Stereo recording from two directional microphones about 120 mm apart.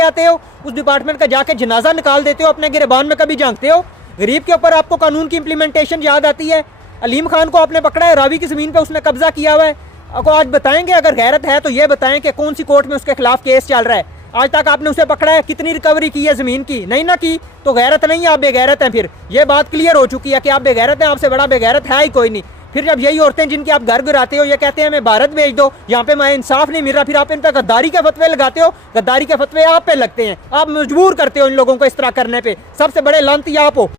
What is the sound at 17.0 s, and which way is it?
A man's voice, 25° left (ahead or behind).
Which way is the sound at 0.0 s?
25° left (ahead or behind).